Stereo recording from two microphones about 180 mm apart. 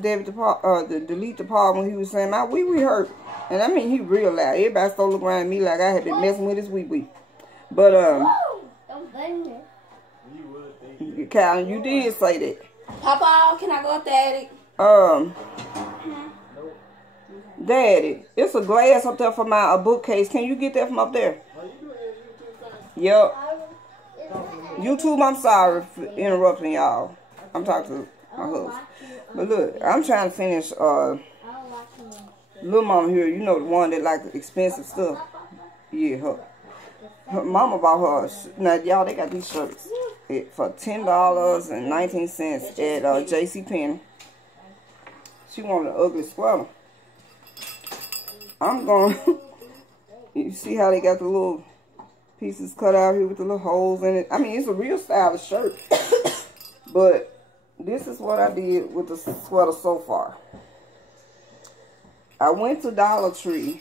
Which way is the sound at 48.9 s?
10° left (ahead or behind).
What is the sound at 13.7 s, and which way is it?
A woman's voice, 45° right (ahead or behind).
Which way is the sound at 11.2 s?
5° left (ahead or behind).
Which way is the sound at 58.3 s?
20° right (ahead or behind).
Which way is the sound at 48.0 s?
10° right (ahead or behind).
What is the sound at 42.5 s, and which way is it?
Speech, centre (ahead or behind).